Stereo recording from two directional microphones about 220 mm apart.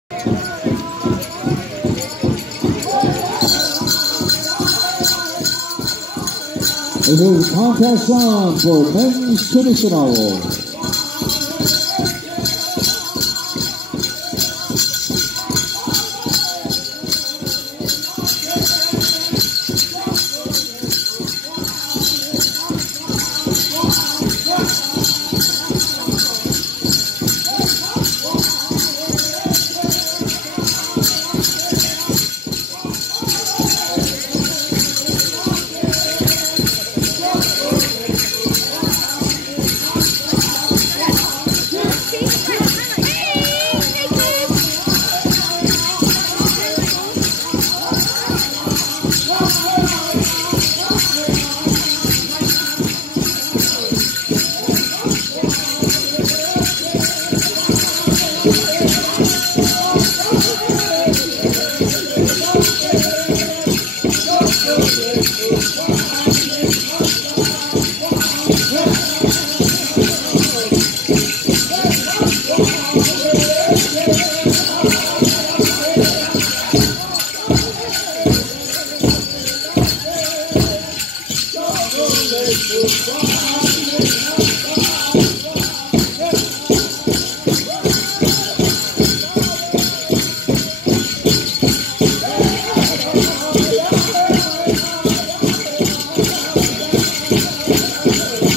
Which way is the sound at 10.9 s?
20° left (ahead or behind).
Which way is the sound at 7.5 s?
30° right (ahead or behind).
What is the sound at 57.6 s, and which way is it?
Music, 40° right (ahead or behind).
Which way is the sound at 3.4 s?
15° left (ahead or behind).